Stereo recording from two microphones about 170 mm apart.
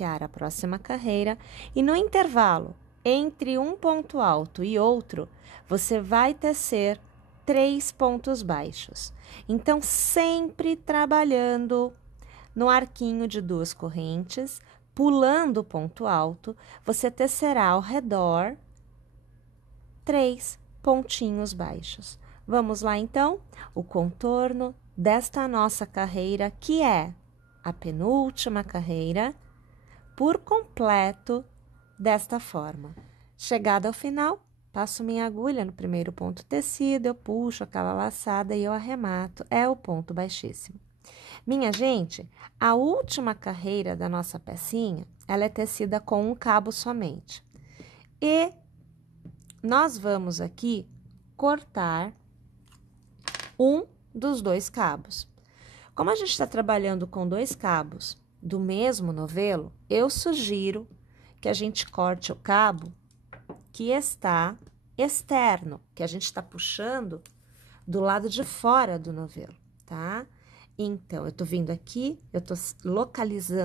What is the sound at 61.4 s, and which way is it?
Speech, 30° right (ahead or behind).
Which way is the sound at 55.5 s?
30° right (ahead or behind).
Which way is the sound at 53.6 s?
30° right (ahead or behind).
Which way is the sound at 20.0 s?
35° right (ahead or behind).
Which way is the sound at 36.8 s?
30° right (ahead or behind).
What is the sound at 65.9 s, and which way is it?
Speech, 20° right (ahead or behind).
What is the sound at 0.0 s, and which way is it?
A woman's voice, 40° right (ahead or behind).